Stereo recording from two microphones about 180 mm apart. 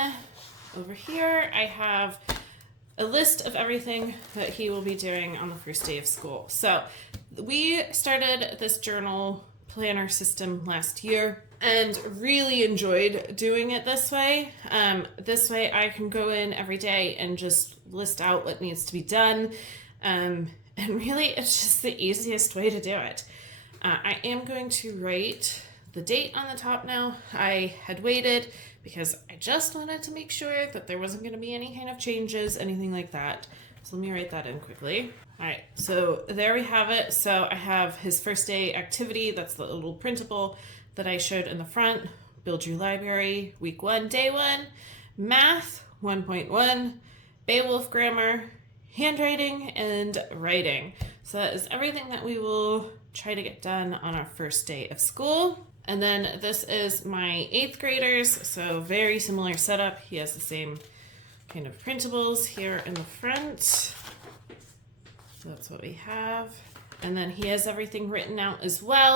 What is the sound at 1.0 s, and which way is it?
A woman's voice, 40° right (ahead or behind).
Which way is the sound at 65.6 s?
45° right (ahead or behind).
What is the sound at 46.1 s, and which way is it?
A woman's voice, 40° right (ahead or behind).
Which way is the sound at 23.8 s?
40° right (ahead or behind).